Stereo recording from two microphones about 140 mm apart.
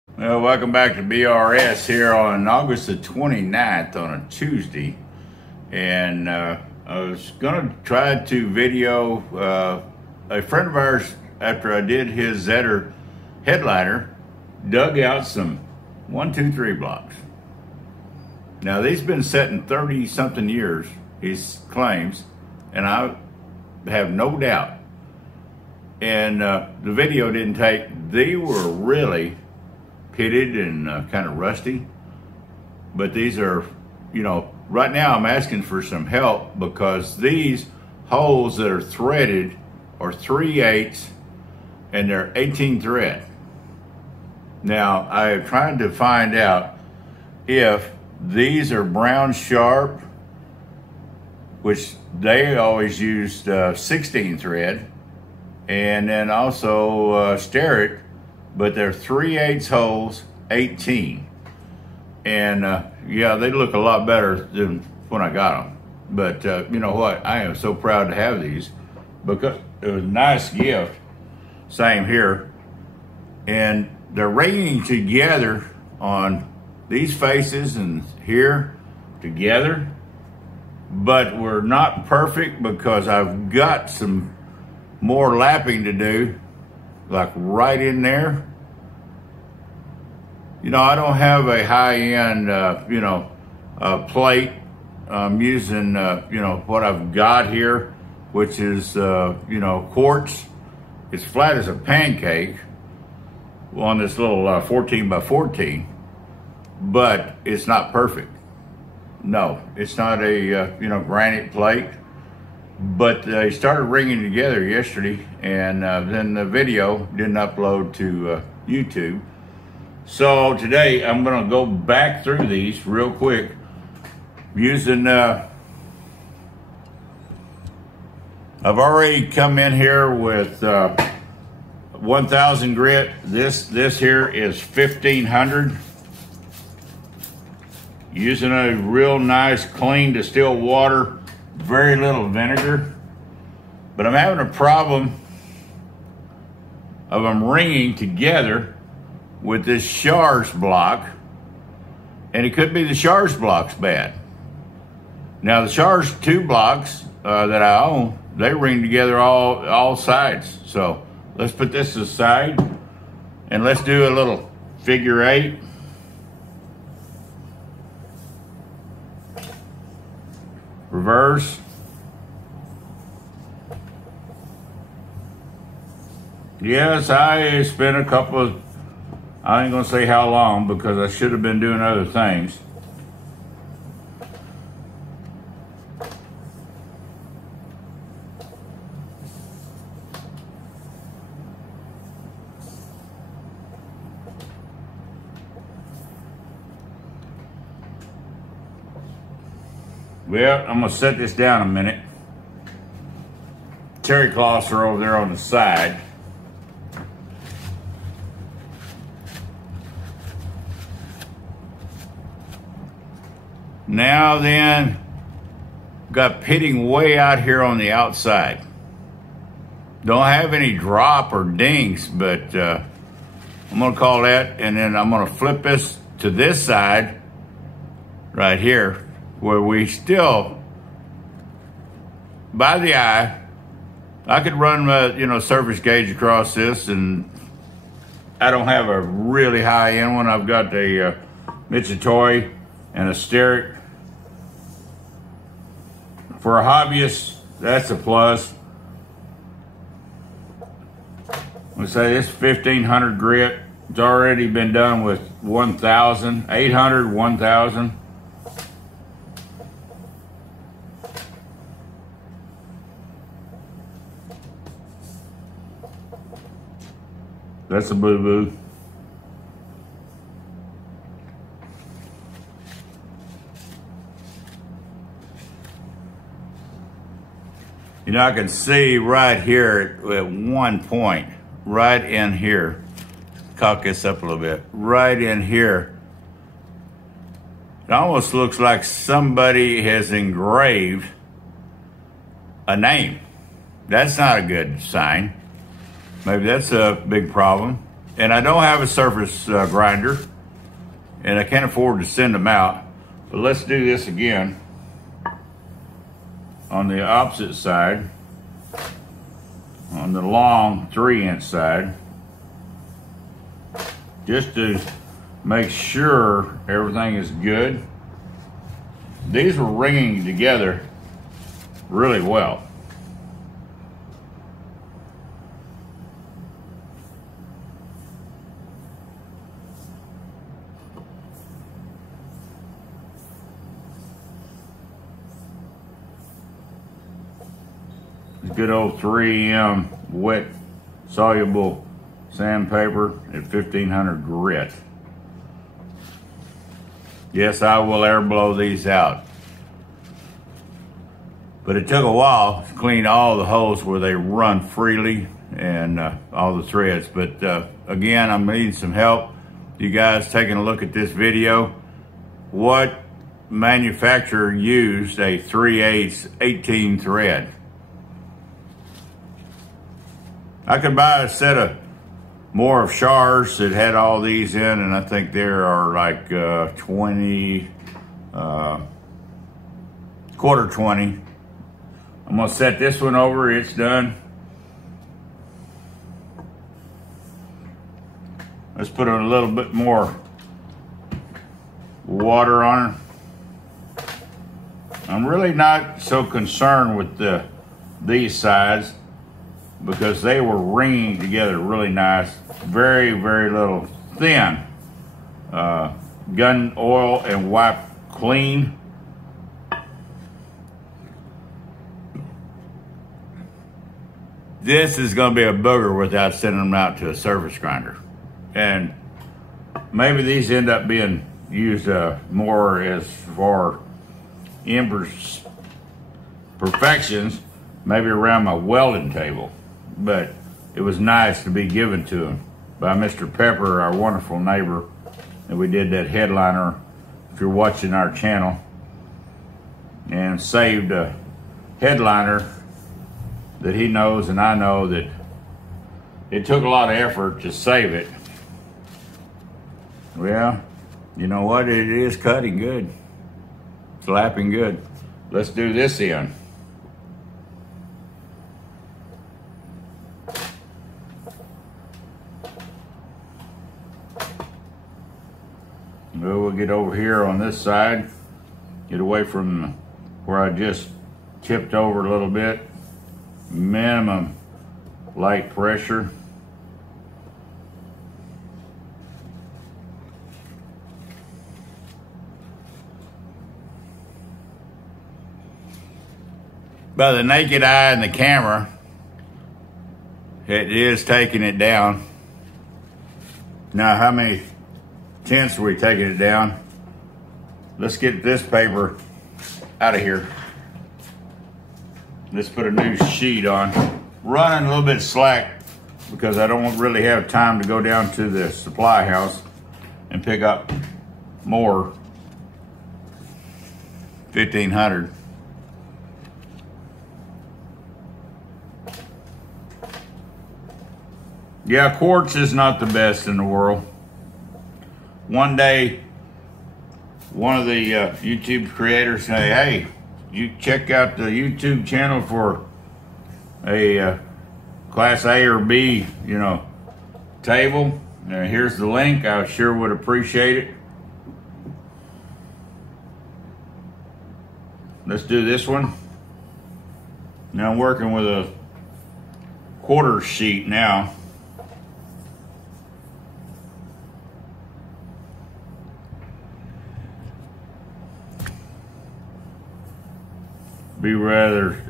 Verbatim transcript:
Well, welcome back to B R S here on August the twenty-ninth on a Tuesday. And uh, I was going to try to video uh, a friend of ours, after I did his Zetter headliner, dug out some one, two, three blocks. Now, these been setting thirty something years, he claims, and I have no doubt. And uh, the video didn't take, they were really pitted and uh, kind of rusty. But these are, you know, right now I'm asking for some help because these holes that are threaded are three eighths and they're eighteen thread. Now, I have tried to find out if these are brown sharp, which they always used uh, sixteen thread, and then also uh, Starrett, but they're three eighths holes, eighteen. And uh, yeah, they look a lot better than when I got them. But uh, you know what? I am so proud to have these because it was a nice gift. Same here. And they're rating together on these faces and here together, but we're not perfect because I've got some more lapping to do, like right in there. You know, I don't have a high-end, uh, you know, uh, plate. I'm using, uh, you know, what I've got here, which is, uh, you know, quartz. It's flat as a pancake on this little uh, fourteen by fourteen, but it's not perfect. No, it's not a, uh, you know, granite plate, but they started ringing together yesterday, and uh, then the video didn't upload to uh, YouTube. So today I'm gonna go back through these real quick using, uh, I've already come in here with uh, one thousand grit. This, this here is fifteen hundred. Using a real nice clean distilled water, very little vinegar. But I'm having a problem of them ringing together with this Schar's block, and it could be the Schar's block's bad. Now the Schar's two blocks uh, that I own, they ring together all, all sides. So let's put this aside and let's do a little figure eight. Reverse. Yes, I spent a couple of, I ain't gonna say how long because I should have been doing other things. Well, I'm gonna set this down a minute. Terry cloths are over there on the side. Now then, got pitting way out here on the outside. Don't have any drop or dings, but uh, I'm gonna call that, and then I'm gonna flip this to this side right here, where we still, by the eye, I could run my, you know, surface gauge across this, and I don't have a really high end one. I've got a uh, Mitutoyo and a Starrett. For a hobbyist, that's a plus. Let's say this fifteen hundred grit. It's already been done with one thousand, eight hundred, one thousand. That's a boo-boo. You know, I can see right here at one point, right in here, cock this up a little bit, right in here, it almost looks like somebody has engraved a name. That's not a good sign. Maybe that's a big problem. And I don't have a surface uh, grinder, and I can't afford to send them out. But let's do this again on the opposite side, on the long three inch side, just to make sure everything is good. These were ringing together really well. Good old three M wet soluble sandpaper at fifteen hundred grit. Yes, I will air blow these out. But it took a while to clean all the holes where they run freely and uh, all the threads. But uh, again, I'm needing some help. You guys taking a look at this video. What manufacturer used a three eighths eighteen thread? I could buy a set of more of Shars that had all these in, and I think there are like uh, twenty, uh, quarter twenty. I'm gonna set this one over, it's done. Let's put a little bit more water on it. I'm really not so concerned with the these sides, because they were ringing together really nice. Very, very little thin. Uh, gun oil and wipe clean. This is gonna be a booger without sending them out to a surface grinder. And maybe these end up being used uh, more as for imperfections, maybe around my welding table. But it was nice to be given to him by Mister Pepper, our wonderful neighbor, and we did that headliner, if you're watching our channel, and saved a headliner that he knows and I know that it took a lot of effort to save it. Well, you know what? It is cutting good, slapping good. Let's do this in. We'll get over here on this side, get away from where I just tipped over a little bit. Minimum light pressure. By the naked eye and the camera, it is taking it down. Now, how many tenths are we taking it down? Let's get this paper out of here. Let's put a new sheet on. Running a little bit slack because I don't really have time to go down to the supply house and pick up more fifteen hundred. Yeah, quartz is not the best in the world. One day, one of the uh, YouTube creators say, hey, you check out the YouTube channel for a uh, class A or B, you know, table. Uh, here's the link. I sure would appreciate it. Let's do this one. Now I'm working with a quarter sheet now. Be rather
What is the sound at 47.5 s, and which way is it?
Speech, centre (ahead or behind).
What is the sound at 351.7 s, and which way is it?
Speech, 20° right (ahead or behind).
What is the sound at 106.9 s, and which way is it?
Speech, 10° right (ahead or behind).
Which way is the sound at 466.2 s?
10° right (ahead or behind).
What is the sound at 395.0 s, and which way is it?
Speech, 5° right (ahead or behind).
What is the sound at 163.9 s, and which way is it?
Speech, 5° right (ahead or behind).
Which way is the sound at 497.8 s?
10° right (ahead or behind).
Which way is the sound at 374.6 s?
20° right (ahead or behind).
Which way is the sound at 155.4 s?
10° right (ahead or behind).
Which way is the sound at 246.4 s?
15° right (ahead or behind).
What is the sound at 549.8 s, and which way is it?
Speech, centre (ahead or behind).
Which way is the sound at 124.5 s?
15° right (ahead or behind).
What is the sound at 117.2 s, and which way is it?
Speech, 5° right (ahead or behind).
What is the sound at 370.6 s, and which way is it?
Speech, 20° right (ahead or behind).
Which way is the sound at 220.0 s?
10° right (ahead or behind).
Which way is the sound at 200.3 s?
5° right (ahead or behind).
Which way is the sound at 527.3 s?
Centre (ahead or behind).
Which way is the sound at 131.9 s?
20° right (ahead or behind).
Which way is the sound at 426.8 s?
10° right (ahead or behind).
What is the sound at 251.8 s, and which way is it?
Speech, 15° right (ahead or behind).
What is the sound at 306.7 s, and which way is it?
Speech, 10° right (ahead or behind).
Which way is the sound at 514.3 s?
Centre (ahead or behind).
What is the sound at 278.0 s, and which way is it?
Speech, 15° right (ahead or behind).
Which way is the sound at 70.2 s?
5° left (ahead or behind).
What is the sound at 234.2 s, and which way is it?
Speech, 10° right (ahead or behind).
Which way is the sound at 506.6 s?
5° right (ahead or behind).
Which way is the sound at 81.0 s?
10° right (ahead or behind).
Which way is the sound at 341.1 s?
15° right (ahead or behind).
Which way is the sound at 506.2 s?
20° right (ahead or behind).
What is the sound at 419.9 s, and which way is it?
Speech, 15° right (ahead or behind).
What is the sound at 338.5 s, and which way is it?
Speech, 15° right (ahead or behind).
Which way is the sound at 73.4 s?
20° right (ahead or behind).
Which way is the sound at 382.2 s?
15° right (ahead or behind).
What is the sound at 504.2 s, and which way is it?
A man's voice, 5° left (ahead or behind).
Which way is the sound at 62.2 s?
5° right (ahead or behind).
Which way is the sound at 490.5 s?
10° right (ahead or behind).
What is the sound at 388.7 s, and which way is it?
Speech, centre (ahead or behind).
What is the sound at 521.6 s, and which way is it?
Speech, 10° right (ahead or behind).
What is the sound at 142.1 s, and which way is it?
Speech, 10° left (ahead or behind).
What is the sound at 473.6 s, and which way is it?
Speech, 10° right (ahead or behind).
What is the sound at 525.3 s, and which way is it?
Speech, centre (ahead or behind).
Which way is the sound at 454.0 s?
15° right (ahead or behind).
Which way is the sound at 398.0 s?
10° right (ahead or behind).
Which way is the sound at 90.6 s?
10° right (ahead or behind).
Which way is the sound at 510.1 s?
Centre (ahead or behind).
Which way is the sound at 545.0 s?
10° right (ahead or behind).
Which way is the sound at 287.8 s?
15° right (ahead or behind).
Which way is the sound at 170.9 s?
10° right (ahead or behind).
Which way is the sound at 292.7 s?
15° right (ahead or behind).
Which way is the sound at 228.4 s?
10° right (ahead or behind).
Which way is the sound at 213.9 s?
10° right (ahead or behind).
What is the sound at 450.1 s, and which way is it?
Speech, 15° right (ahead or behind).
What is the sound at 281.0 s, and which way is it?
Speech, 10° right (ahead or behind).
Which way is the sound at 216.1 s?
10° right (ahead or behind).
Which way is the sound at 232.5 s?
10° right (ahead or behind).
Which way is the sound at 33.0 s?
10° right (ahead or behind).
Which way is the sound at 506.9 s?
15° right (ahead or behind).